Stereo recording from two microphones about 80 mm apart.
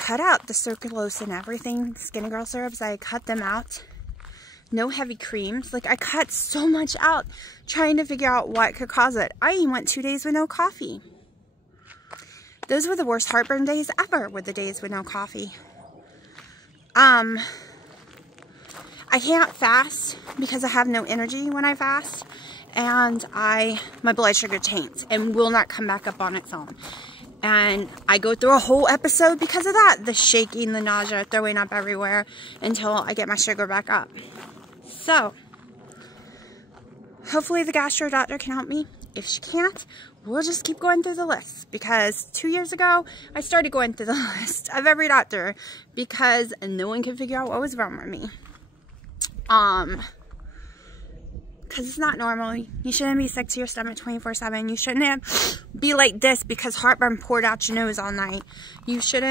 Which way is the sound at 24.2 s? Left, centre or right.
Left.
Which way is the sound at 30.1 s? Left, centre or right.
Left.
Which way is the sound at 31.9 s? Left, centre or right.
Left.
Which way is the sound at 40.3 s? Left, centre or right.
Left.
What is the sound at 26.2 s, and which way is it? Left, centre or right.
Speech, left.